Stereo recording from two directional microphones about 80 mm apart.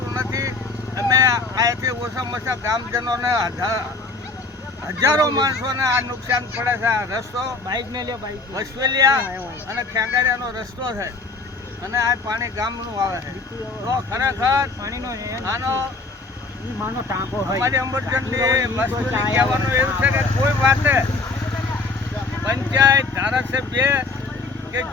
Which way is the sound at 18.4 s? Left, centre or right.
Right.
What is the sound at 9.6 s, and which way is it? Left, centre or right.
Speech, right.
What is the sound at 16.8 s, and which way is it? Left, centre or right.
Speech, right.